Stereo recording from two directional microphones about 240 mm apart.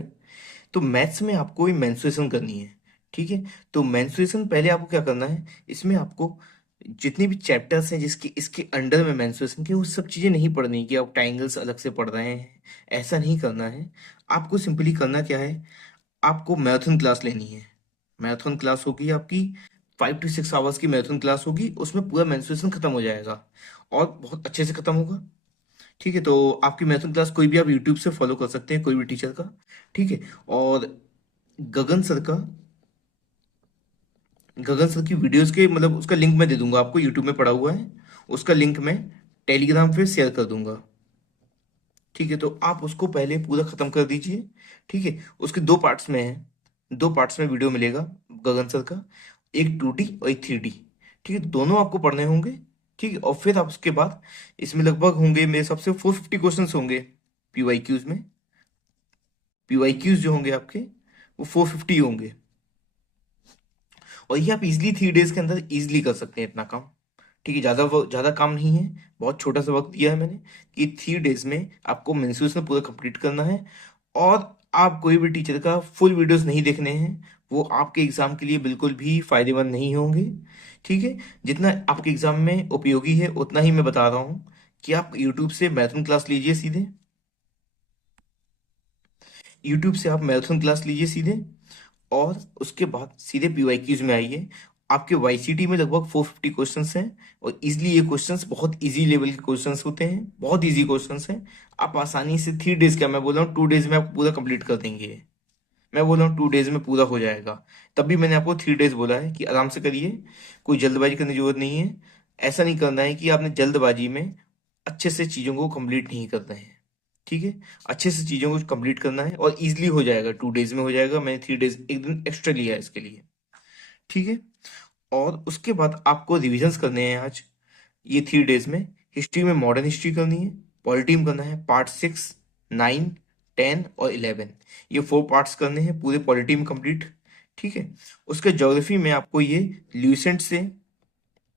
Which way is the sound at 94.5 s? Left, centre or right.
Left.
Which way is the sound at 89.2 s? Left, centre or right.
Left.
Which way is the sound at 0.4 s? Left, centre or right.
Left.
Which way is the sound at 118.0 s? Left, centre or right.
Left.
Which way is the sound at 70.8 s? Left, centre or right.
Left.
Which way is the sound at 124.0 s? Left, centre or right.
Left.